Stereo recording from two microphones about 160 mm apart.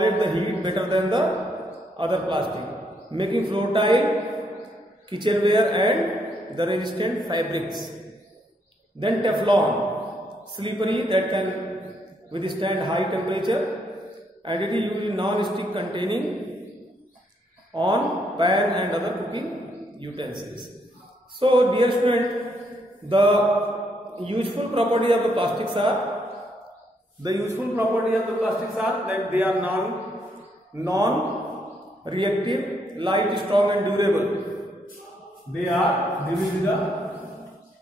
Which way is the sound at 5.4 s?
30° right (ahead or behind).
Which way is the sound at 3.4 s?
30° right (ahead or behind).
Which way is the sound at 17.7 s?
30° right (ahead or behind).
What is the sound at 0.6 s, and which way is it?
A man's voice, 30° right (ahead or behind).